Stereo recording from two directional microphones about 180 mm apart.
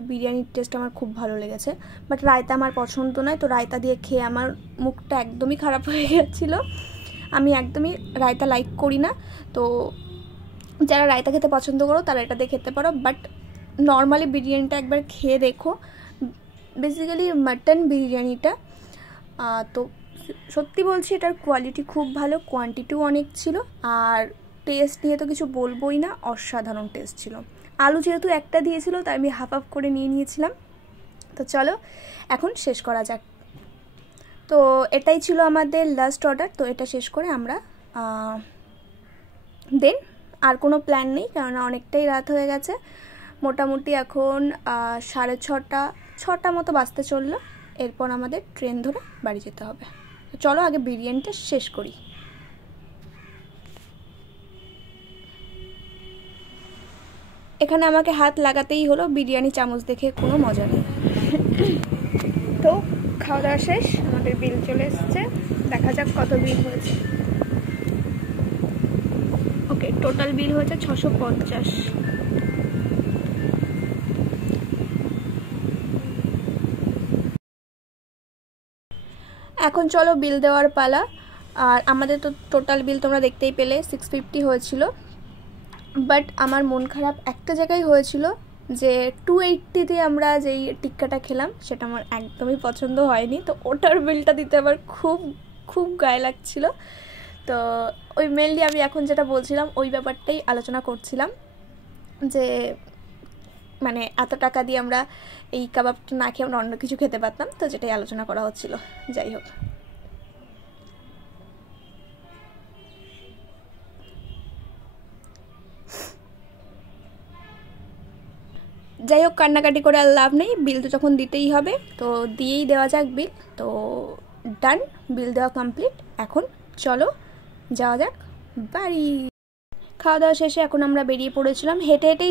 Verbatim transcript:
বিরিয়ানির টেস্ট আমার খুব ভালো লেগেছে, বাট রায়তা আমার পছন্দ নয়। তো রায়তা দিয়ে খেয়ে আমার মুখটা একদমই খারাপ হয়ে গেছিলো। আমি একদমই রায়তা লাইক করি না। তো যারা রায়তা খেতে পছন্দ করো তারা এটা দিয়ে খেতে পারো, বাট নর্মালি বিরিয়ানিটা একবার খেয়ে দেখো। বেসিক্যালি মাটন বিরিয়ানিটা তো সত্যি বলছি এটার কোয়ালিটি খুব ভালো, কোয়ান্টিটিও অনেক ছিল, আর টেস্ট নিয়ে তো কিছু বলবোই না, অসাধারণ টেস্ট ছিল। আলু যেহেতু একটা দিয়েছিল তাই আমি হাফ হাফ করে নিয়ে নিয়েছিলাম। তো চলো এখন শেষ করা যাক। তো এটাই ছিল আমাদের লাস্ট অর্ডার। তো এটা শেষ করে আমরা দেন আর কোনো প্ল্যান নেই, কেননা অনেকটাই রাত হয়ে গেছে। মোটামুটি এখন সাড়ে ছটা ছটা মতো বাজতে চললো। এরপর আমাদের ট্রেন ধরে বাড়ি যেতে হবে। তো চলো আগে বিরিয়ানিটা শেষ করি। এখানে আমাকে হাত লাগাতেই হলো, বিরিয়ানি চামচ দেখে কোনো মজা নেই। তো খাওয়া দাওয়া শেষ, আমাদের বিল চলে এসেছে। দেখা যাক কত বিল হয়েছে। ওকে, টোটাল বিল হয়েছে ছশো পঞ্চাশ। এখন চলো বিল দেওয়ার পালা। আর আমাদের তো টোটাল বিল তোমরা দেখতেই পেলে সিক্স ফিফটি হয়েছিল, বাট আমার মন খারাপ একটা জায়গায় হয়েছিল যে টু এইট্টিতে আমরা যেই টিক্কাটা খেলাম সেটা আমার একদমই পছন্দ হয়নি। তো ওটার বিলটা দিতে আমার খুব খুব গায়ে লাগছিল। তো ওই মেনলি আমি এখন যেটা বলছিলাম ওই ব্যাপারটাই আলোচনা করছিলাম, যে মানে এত টাকা দিয়ে আমরা এই কাবাবটা না খেয়ে আমরা অন্য কিছু খেতে পারতাম। তো যেটাই আলোচনা করা হচ্ছিল। যাই হোক, যাই হোক কান্নাকাটি করে আর লাভ নেই, বিল তো যখন দিতেই হবে তো দিয়েই দেওয়া যাক বিল। তো ডান, বিল দেওয়া কমপ্লিট। এখন চলো যাওয়া যাক বাড়ি। খাওয়া দাওয়া শেষে এখন আমরা বেরিয়ে পড়েছিলাম। হেঁটে হেঁটেই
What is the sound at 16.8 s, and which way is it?
A woman's voice, 20° right (ahead or behind).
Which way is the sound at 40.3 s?
20° right (ahead or behind).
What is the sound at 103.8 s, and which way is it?
A woman's voice, 35° right (ahead or behind).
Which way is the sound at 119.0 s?
35° right (ahead or behind).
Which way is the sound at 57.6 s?
30° right (ahead or behind).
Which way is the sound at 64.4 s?
5° right (ahead or behind).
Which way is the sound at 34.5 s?
20° right (ahead or behind).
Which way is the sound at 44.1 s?
15° right (ahead or behind).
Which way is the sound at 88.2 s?
20° right (ahead or behind).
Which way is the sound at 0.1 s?
30° right (ahead or behind).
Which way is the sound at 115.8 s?
15° right (ahead or behind).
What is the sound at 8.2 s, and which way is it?
A woman's voice, 30° right (ahead or behind).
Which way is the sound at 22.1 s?
15° right (ahead or behind).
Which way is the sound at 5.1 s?
30° right (ahead or behind).